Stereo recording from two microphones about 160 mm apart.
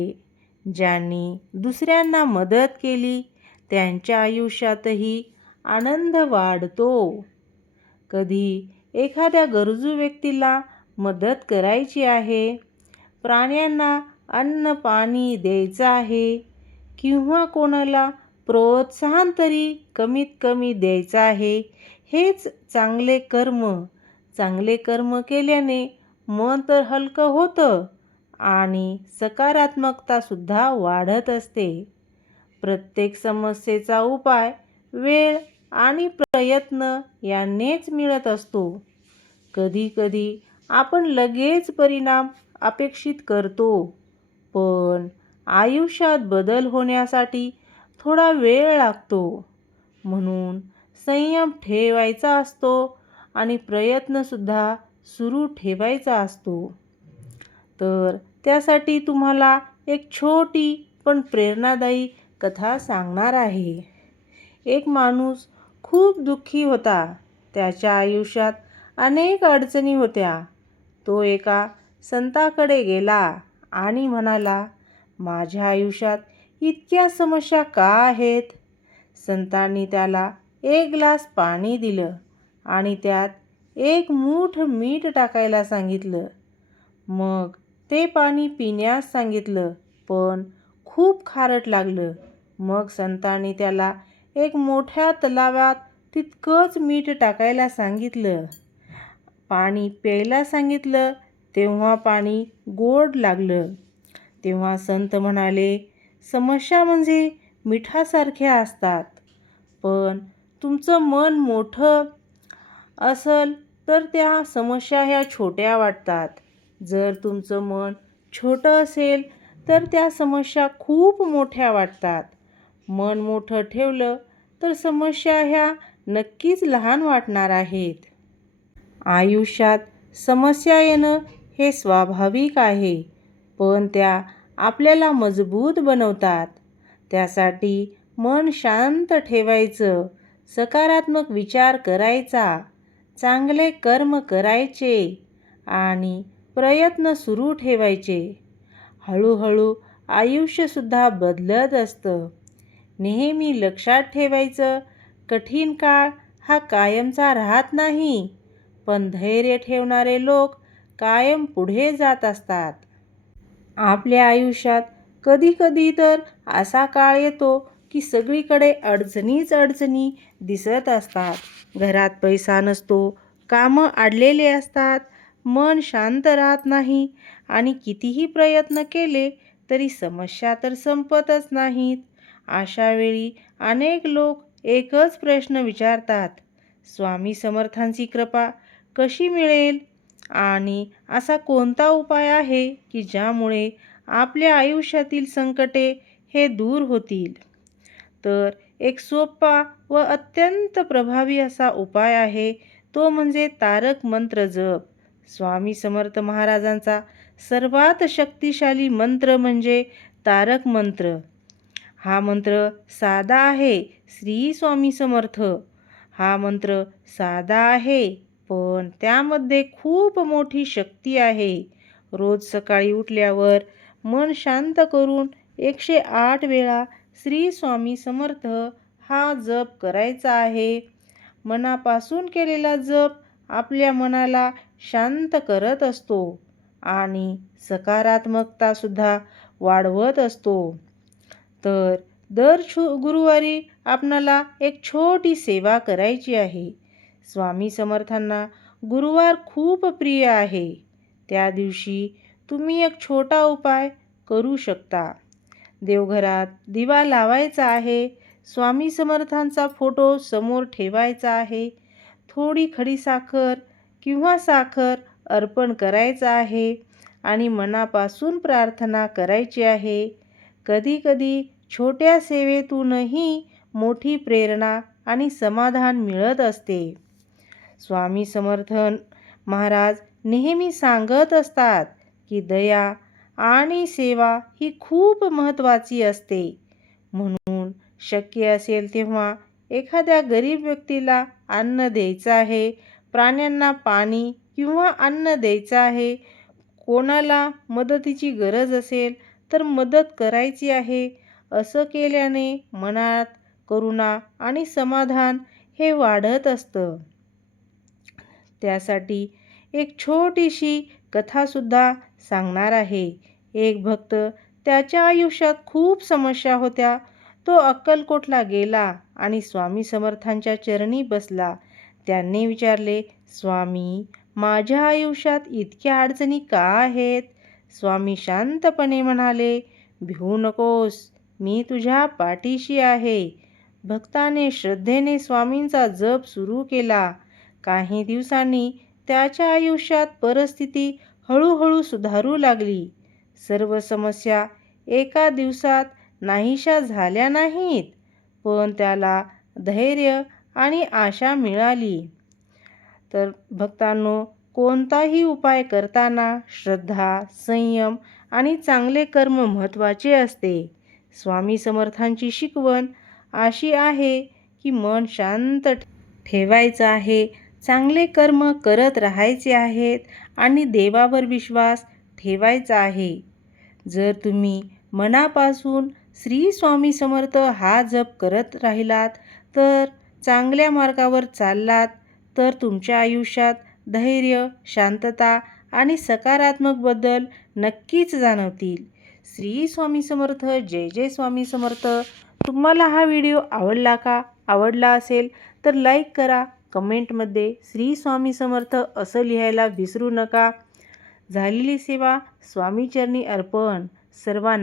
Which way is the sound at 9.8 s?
55° left (ahead or behind).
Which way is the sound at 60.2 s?
50° left (ahead or behind).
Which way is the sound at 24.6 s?
35° left (ahead or behind).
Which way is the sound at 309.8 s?
35° left (ahead or behind).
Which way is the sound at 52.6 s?
30° left (ahead or behind).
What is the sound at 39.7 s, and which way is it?
A woman's voice, 45° left (ahead or behind).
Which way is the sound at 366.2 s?
40° left (ahead or behind).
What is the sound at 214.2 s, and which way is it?
Speech, 45° left (ahead or behind).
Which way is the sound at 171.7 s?
50° left (ahead or behind).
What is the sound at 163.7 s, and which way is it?
Speech, 35° left (ahead or behind).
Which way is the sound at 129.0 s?
35° left (ahead or behind).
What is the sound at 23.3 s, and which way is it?
A woman's voice, 55° left (ahead or behind).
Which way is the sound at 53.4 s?
30° left (ahead or behind).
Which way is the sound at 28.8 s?
15° left (ahead or behind).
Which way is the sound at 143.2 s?
35° left (ahead or behind).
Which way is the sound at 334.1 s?
25° left (ahead or behind).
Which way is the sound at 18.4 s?
55° left (ahead or behind).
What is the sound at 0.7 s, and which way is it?
A woman's voice, 50° left (ahead or behind).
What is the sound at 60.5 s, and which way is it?
A woman's voice, 35° left (ahead or behind).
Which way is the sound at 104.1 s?
45° left (ahead or behind).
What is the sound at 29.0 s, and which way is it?
A woman's voice, 35° left (ahead or behind).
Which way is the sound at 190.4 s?
40° left (ahead or behind).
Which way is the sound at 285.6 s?
30° left (ahead or behind).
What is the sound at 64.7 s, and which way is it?
A woman's voice, 25° left (ahead or behind).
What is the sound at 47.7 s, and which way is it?
A woman's voice, 30° left (ahead or behind).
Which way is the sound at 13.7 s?
35° left (ahead or behind).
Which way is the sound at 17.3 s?
45° left (ahead or behind).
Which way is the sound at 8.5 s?
35° left (ahead or behind).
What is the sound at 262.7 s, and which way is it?
A woman's voice, 25° left (ahead or behind).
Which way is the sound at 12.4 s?
35° left (ahead or behind).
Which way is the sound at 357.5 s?
25° left (ahead or behind).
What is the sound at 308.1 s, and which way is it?
Whispering, 30° left (ahead or behind).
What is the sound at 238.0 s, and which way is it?
Speech, 30° left (ahead or behind).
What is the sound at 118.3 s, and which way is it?
Speech, 50° left (ahead or behind).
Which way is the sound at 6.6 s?
55° left (ahead or behind).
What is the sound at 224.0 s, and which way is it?
A woman's voice, 35° left (ahead or behind).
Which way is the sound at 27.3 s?
60° left (ahead or behind).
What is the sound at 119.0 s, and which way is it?
Speech, 35° left (ahead or behind).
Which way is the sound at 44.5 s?
35° left (ahead or behind).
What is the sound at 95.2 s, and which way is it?
Speech, 30° left (ahead or behind).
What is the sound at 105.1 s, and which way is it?
A woman's voice, 40° left (ahead or behind).